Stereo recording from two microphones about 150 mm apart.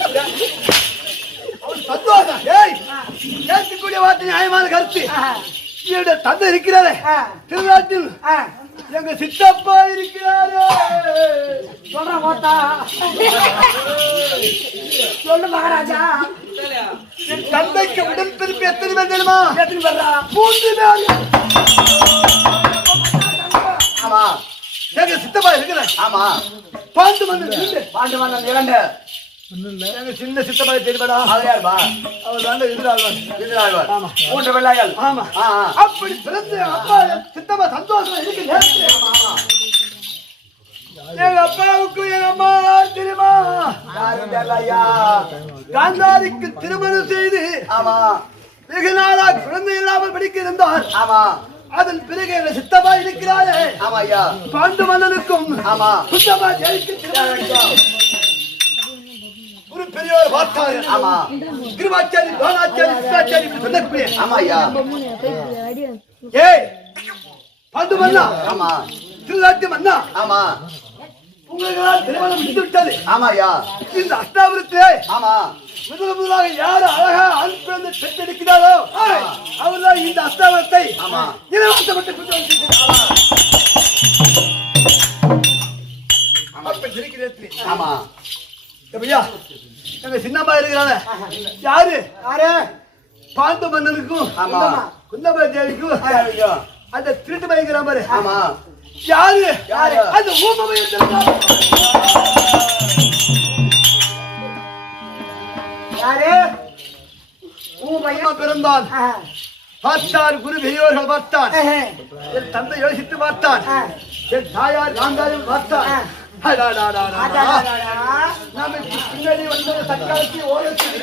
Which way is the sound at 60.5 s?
Centre (ahead or behind).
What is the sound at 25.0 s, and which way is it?
Speech, centre (ahead or behind).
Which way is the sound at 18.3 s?
5° left (ahead or behind).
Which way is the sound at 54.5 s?
10° left (ahead or behind).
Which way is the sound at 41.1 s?
Centre (ahead or behind).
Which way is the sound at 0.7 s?
5° right (ahead or behind).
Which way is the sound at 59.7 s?
Centre (ahead or behind).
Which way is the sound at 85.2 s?
10° right (ahead or behind).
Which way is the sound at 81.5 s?
10° right (ahead or behind).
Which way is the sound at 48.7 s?
5° right (ahead or behind).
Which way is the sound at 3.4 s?
Centre (ahead or behind).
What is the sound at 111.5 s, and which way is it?
Speech, 20° right (ahead or behind).